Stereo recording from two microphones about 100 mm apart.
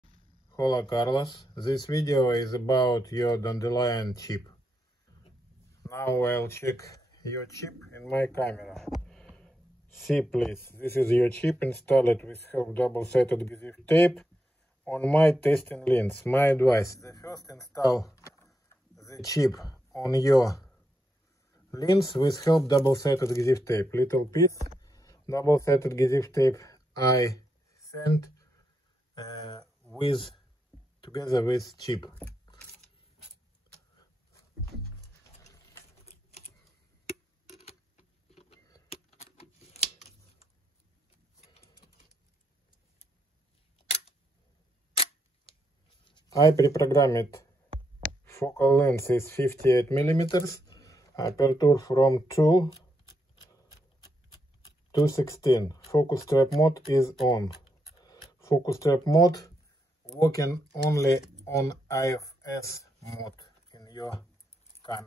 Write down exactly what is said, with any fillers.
Hola Carlos, this video is about your dandelion chip. Now I'll check your chip in my camera. See please, this is your chip installed with help double-sided adhesive tape on my testing lens. My advice, the first install the chip on your lens with help double-sided adhesive tape. Little piece double-sided adhesive tape I sent uh, with together with chip. I pre-programmed focal length is fifty-eight millimeters, aperture from two to sixteen. Focus trap mode is on. Focus trap mode working only on I F S mode in your camera.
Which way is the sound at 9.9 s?
Centre (ahead or behind).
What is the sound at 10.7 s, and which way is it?
Speech, 25° left (ahead or behind).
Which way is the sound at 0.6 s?
40° left (ahead or behind).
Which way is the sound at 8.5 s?
5° left (ahead or behind).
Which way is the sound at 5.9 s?
25° left (ahead or behind).